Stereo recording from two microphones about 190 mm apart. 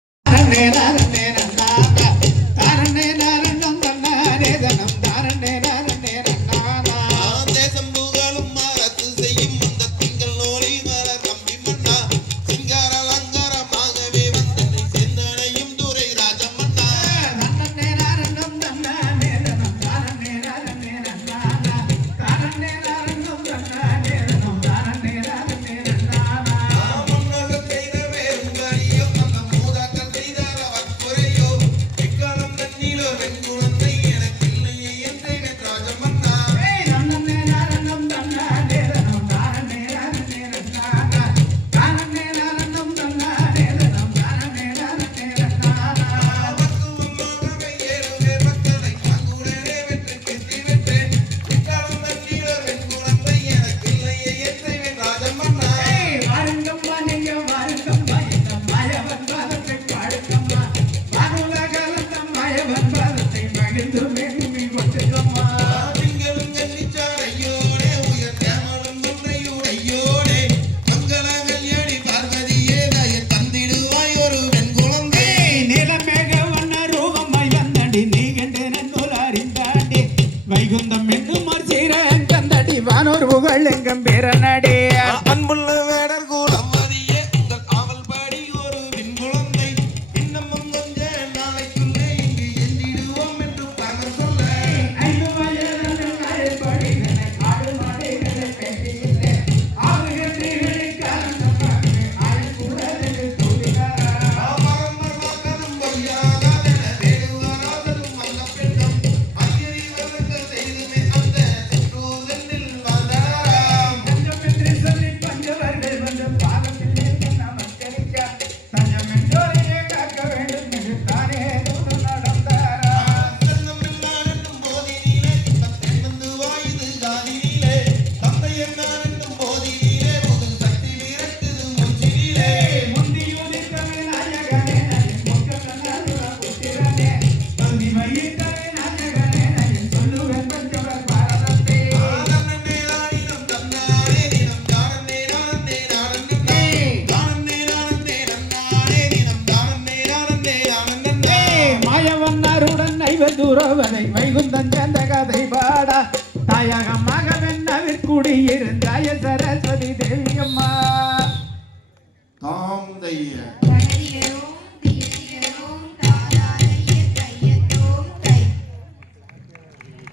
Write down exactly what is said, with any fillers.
வைகுந்தன் சேர்ந்த கதை பாடா தாயகமாக வெண்ணவிற்குடியிருந்தாய சரஸ்வதி தேவி அம்மா தாம் தைய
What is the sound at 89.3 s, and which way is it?
Music, 40° left (ahead or behind).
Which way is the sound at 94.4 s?
60° left (ahead or behind).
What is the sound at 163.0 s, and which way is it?
Speech, 25° left (ahead or behind).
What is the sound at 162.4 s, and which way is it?
Mantra, 20° left (ahead or behind).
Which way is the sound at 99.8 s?
55° left (ahead or behind).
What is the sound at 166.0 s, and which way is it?
Music, 65° right (ahead or behind).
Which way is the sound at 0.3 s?
45° left (ahead or behind).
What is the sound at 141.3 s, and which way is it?
Music, 65° right (ahead or behind).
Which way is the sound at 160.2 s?
15° left (ahead or behind).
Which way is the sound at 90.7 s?
50° left (ahead or behind).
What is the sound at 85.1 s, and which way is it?
Music, 10° left (ahead or behind).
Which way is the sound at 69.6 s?
60° right (ahead or behind).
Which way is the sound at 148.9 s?
45° right (ahead or behind).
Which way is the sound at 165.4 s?
65° right (ahead or behind).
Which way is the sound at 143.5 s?
60° right (ahead or behind).